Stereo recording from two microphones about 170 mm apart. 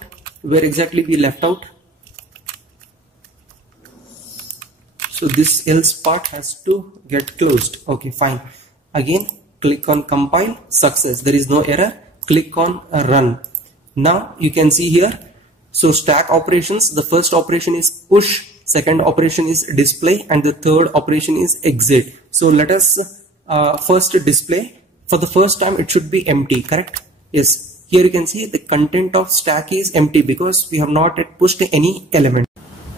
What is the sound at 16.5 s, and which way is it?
Speech, 40° right (ahead or behind).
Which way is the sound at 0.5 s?
40° right (ahead or behind).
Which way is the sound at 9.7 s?
40° right (ahead or behind).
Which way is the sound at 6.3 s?
45° right (ahead or behind).